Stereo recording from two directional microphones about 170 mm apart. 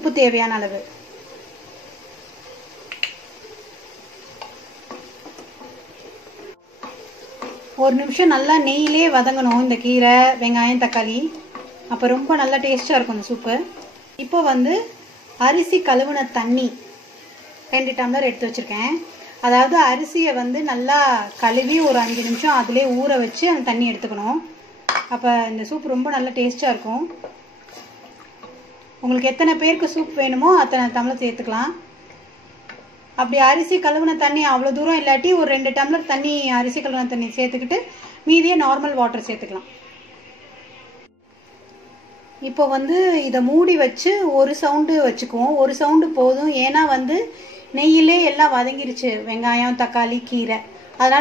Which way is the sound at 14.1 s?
35° right (ahead or behind).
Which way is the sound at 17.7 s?
20° right (ahead or behind).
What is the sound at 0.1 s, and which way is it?
A woman's voice, 20° right (ahead or behind).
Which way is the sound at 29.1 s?
30° right (ahead or behind).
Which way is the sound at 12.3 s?
25° right (ahead or behind).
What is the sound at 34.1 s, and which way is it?
A woman's voice, 25° right (ahead or behind).